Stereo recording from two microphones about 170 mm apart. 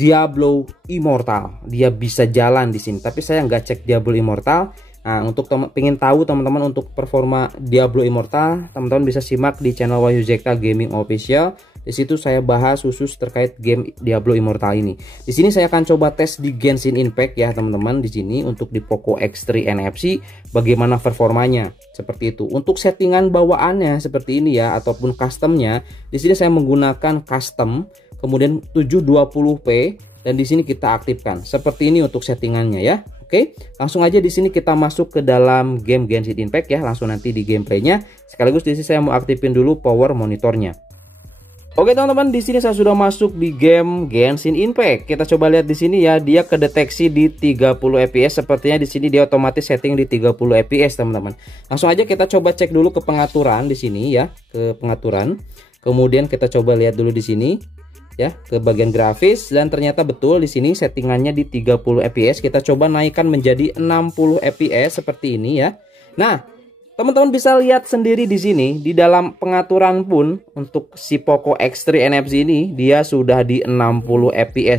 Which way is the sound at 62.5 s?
35° left (ahead or behind).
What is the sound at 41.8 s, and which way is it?
Speech, 10° left (ahead or behind).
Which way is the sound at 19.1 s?
10° left (ahead or behind).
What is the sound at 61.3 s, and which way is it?
Speech, 5° left (ahead or behind).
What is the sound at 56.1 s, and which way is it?
Speech, 35° left (ahead or behind).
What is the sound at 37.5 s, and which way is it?
Speech, 20° left (ahead or behind).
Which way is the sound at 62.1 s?
20° left (ahead or behind).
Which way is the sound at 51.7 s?
30° left (ahead or behind).